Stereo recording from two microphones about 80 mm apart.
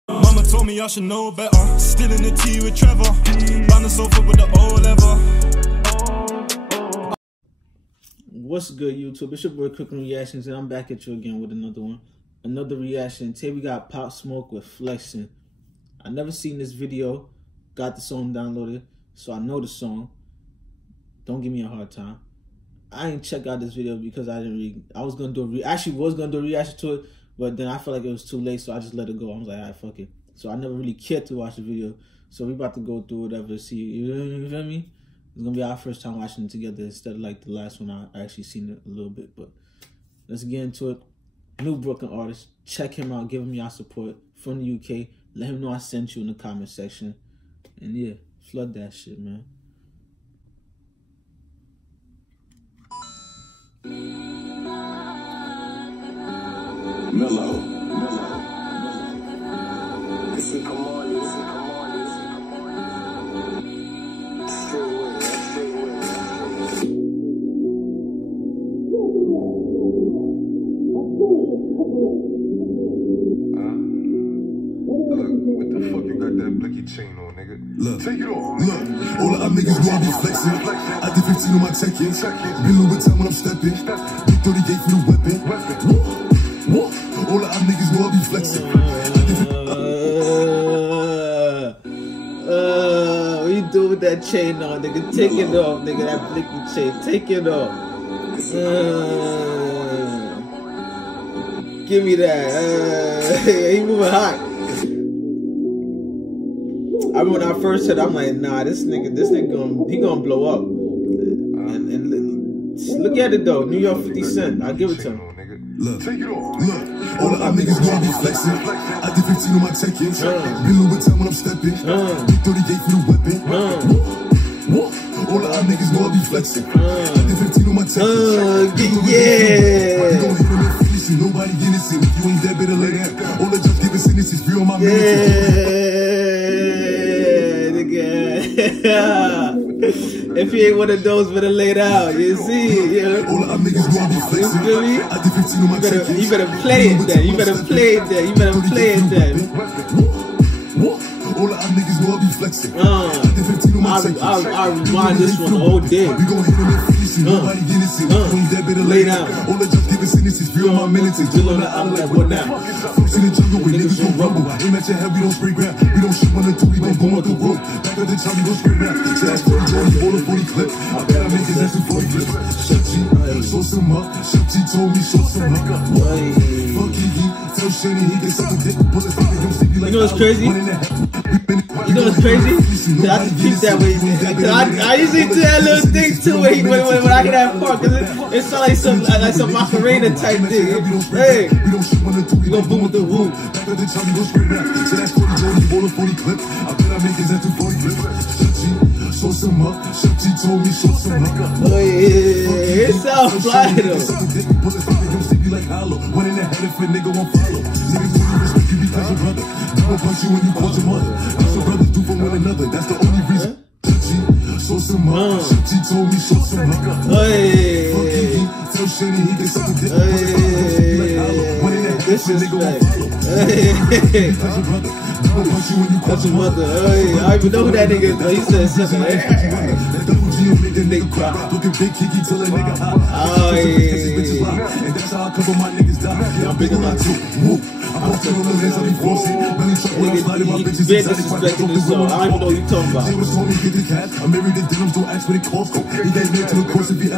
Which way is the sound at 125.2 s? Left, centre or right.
Left.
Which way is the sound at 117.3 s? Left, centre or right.
Left.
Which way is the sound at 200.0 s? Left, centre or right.
Left.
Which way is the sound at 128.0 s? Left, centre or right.
Centre.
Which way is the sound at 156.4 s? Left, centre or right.
Left.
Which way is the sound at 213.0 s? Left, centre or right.
Left.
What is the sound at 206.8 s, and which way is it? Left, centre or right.
Music, left.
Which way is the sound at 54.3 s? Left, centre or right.
Left.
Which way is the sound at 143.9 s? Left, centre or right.
Left.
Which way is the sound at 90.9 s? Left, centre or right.
Centre.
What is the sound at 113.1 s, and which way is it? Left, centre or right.
A man's voice, centre.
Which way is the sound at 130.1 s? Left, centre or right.
Left.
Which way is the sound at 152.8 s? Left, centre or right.
Centre.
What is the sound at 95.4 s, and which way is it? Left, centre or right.
Speech, centre.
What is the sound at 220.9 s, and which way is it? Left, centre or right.
Music, left.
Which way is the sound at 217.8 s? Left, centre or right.
Left.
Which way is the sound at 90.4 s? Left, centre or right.
Centre.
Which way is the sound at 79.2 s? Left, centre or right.
Left.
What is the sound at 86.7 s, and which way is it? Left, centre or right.
Music, left.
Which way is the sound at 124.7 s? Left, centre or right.
Left.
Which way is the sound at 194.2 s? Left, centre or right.
Left.